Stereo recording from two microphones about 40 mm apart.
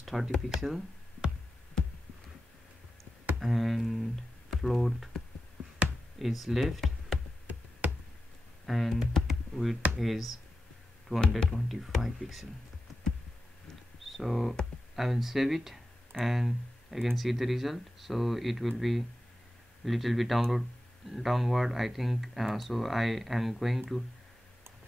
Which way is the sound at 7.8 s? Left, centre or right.
Right.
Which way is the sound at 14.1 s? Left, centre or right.
Centre.